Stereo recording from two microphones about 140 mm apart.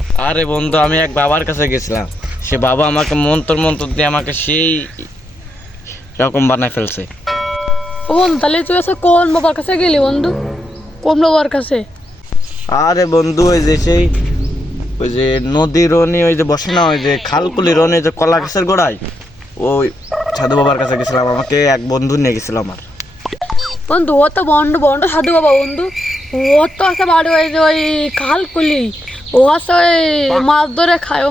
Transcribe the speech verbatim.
আরে বন্ধু, আমি এক বাবার কাছে গেছিলাম, সে বাবা আমাকে মন্তর মন্তর দিয়ে আমাকে সেই রকম বানায় ফেলছে। ও বন্ধু, তাহলে তুই আচ্ছা কোন বাবার কাছে গেলি বন্ধু? কোন বাবার কাছে? আরে বন্ধু, ওই যে সেই ওই যে নদীর রনি ওই যে বসে না, ওই যে খালকুলি রনি যে কলা গাছের গোড়ায়, ওই সাধু বাবার কাছে গেছিলাম। আমাকে এক বন্ধু নিয়ে গেছিল আমার বন্ধু। ও তো বন্ড বন্ড সাধু বাবা বন্ধু। ও তো আছে বাড়ি ওই যে ওই খালকুলি, ও আছে ওই মাছ ধরে খায়।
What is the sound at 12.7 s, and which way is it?
Speech, 25° left (ahead or behind).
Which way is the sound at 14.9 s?
45° left (ahead or behind).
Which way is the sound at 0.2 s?
10° left (ahead or behind).